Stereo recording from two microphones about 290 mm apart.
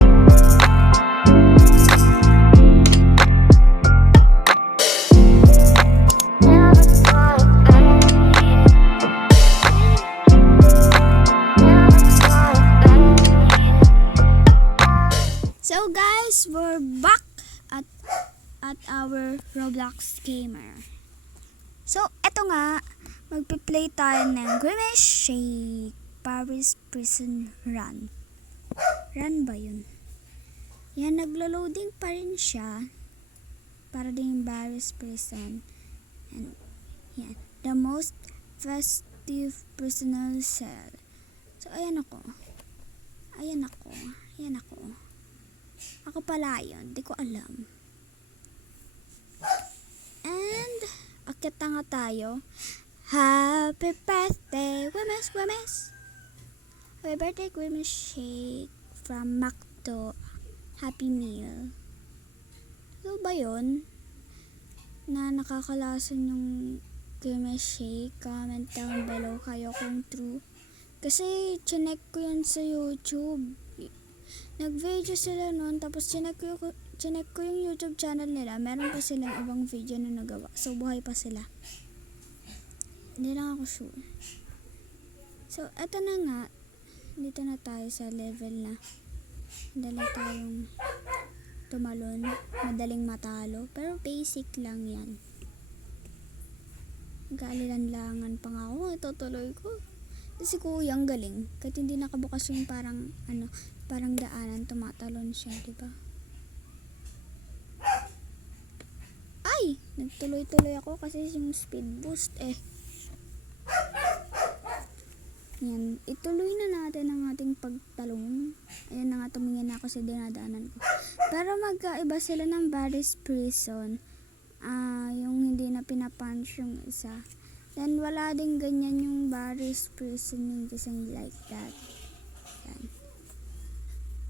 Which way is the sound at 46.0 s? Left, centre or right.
Right.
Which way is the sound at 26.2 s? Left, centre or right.
Right.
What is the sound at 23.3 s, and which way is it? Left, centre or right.
Speech, right.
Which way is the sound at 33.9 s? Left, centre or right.
Right.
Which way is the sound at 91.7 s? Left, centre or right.
Centre.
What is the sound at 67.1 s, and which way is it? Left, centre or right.
A woman's voice, centre.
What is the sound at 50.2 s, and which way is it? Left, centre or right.
A child's voice, right.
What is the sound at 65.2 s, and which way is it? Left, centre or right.
Speech, centre.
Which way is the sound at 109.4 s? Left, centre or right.
Centre.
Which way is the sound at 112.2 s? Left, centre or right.
Centre.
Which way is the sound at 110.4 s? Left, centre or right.
Centre.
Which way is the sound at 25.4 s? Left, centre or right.
Right.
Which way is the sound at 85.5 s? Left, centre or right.
Centre.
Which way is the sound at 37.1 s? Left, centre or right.
Right.